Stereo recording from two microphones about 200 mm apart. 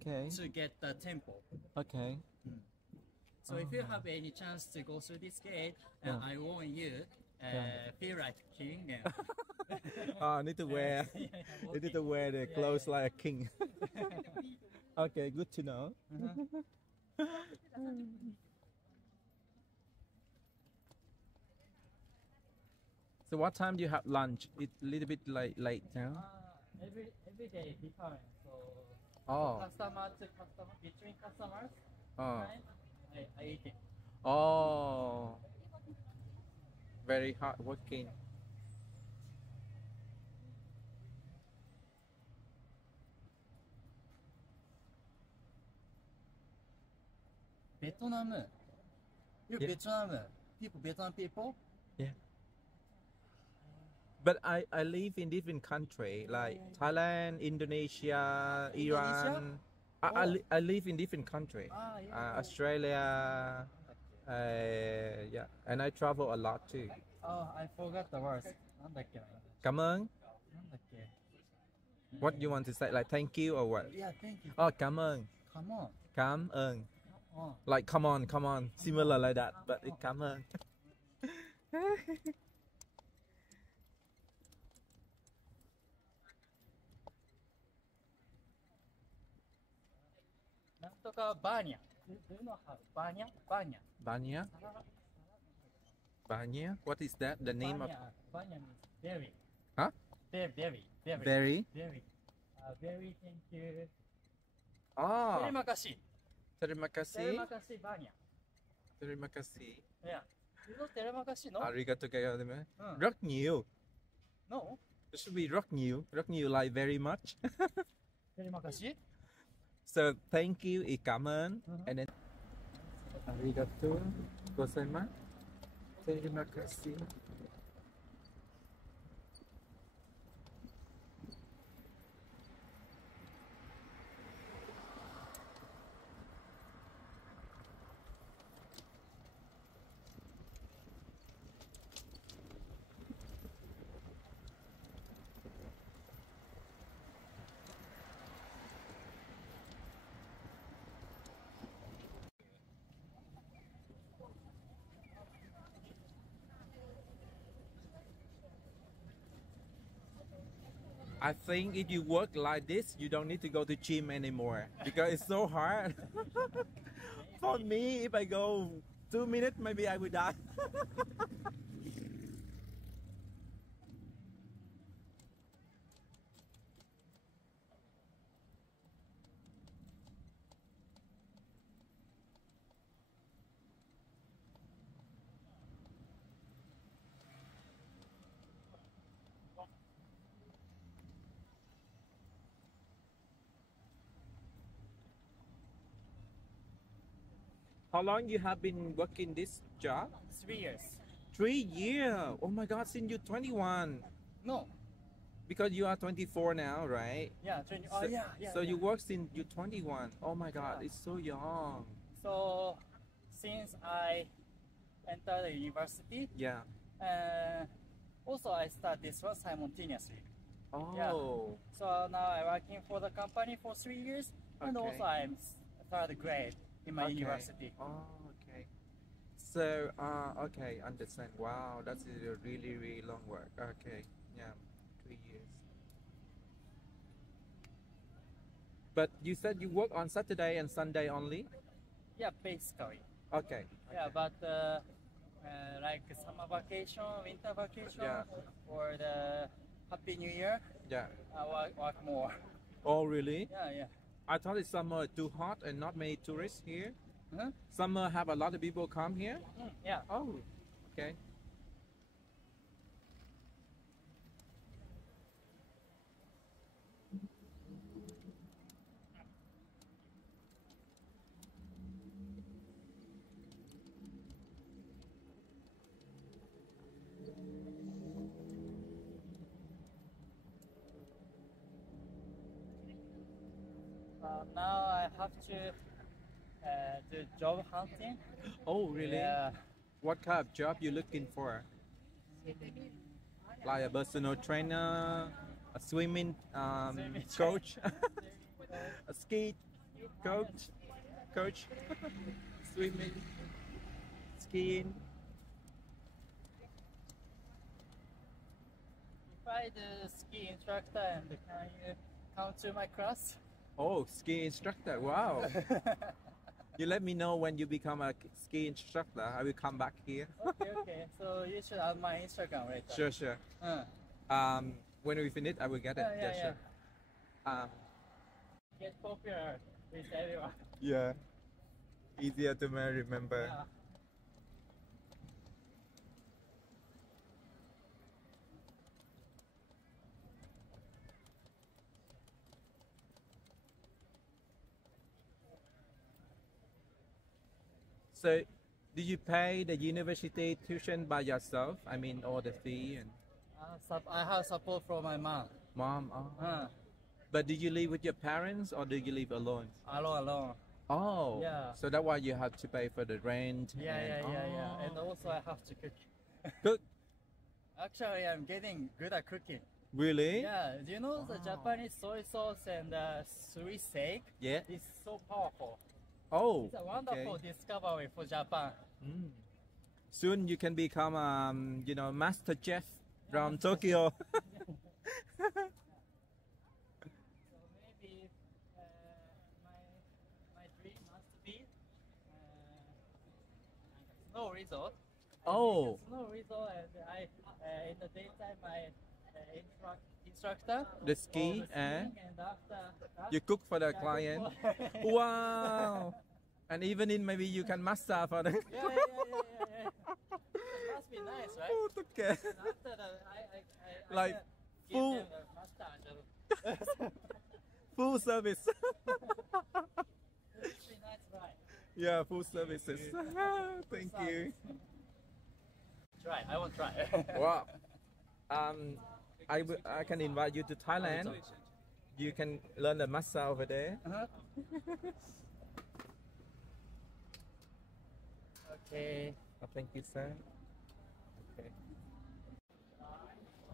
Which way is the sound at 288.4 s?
Centre (ahead or behind).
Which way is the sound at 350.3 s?
5° left (ahead or behind).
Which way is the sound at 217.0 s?
10° right (ahead or behind).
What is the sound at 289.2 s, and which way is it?
Speech, 10° right (ahead or behind).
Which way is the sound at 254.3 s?
Centre (ahead or behind).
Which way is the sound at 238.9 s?
5° left (ahead or behind).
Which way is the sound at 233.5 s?
Centre (ahead or behind).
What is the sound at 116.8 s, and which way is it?
Speech, centre (ahead or behind).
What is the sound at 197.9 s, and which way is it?
Speech, 10° left (ahead or behind).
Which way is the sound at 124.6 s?
Centre (ahead or behind).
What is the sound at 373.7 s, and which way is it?
Speech, 10° right (ahead or behind).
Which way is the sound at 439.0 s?
5° right (ahead or behind).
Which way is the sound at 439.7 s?
15° left (ahead or behind).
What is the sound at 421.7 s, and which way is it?
A man's voice, centre (ahead or behind).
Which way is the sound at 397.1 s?
Centre (ahead or behind).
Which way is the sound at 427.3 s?
5° right (ahead or behind).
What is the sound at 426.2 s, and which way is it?
A man's voice, centre (ahead or behind).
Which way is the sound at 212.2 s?
10° right (ahead or behind).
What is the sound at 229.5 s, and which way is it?
Speech, centre (ahead or behind).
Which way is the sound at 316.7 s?
Centre (ahead or behind).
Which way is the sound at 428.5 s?
5° left (ahead or behind).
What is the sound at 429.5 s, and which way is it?
A man's voice, 10° right (ahead or behind).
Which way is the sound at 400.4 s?
5° right (ahead or behind).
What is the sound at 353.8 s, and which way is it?
Speech, 15° right (ahead or behind).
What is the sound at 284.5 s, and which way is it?
Speech, 15° right (ahead or behind).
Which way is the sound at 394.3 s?
Centre (ahead or behind).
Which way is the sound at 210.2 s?
5° left (ahead or behind).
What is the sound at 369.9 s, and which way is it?
Speech, centre (ahead or behind).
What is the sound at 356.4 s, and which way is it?
Speech, 10° right (ahead or behind).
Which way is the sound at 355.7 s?
Centre (ahead or behind).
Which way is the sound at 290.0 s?
Centre (ahead or behind).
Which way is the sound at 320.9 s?
15° right (ahead or behind).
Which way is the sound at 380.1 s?
10° left (ahead or behind).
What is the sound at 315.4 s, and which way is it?
Speech, 15° right (ahead or behind).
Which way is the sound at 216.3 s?
Centre (ahead or behind).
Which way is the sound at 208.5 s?
Centre (ahead or behind).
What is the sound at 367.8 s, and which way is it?
Speech, 10° right (ahead or behind).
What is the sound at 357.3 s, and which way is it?
A man's voice, centre (ahead or behind).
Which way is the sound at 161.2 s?
Centre (ahead or behind).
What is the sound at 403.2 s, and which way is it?
A man's voice, centre (ahead or behind).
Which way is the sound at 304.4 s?
5° right (ahead or behind).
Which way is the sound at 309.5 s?
5° left (ahead or behind).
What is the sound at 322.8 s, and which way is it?
Speech, centre (ahead or behind).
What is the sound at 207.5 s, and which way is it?
A man's voice, 10° right (ahead or behind).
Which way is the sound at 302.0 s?
55° left (ahead or behind).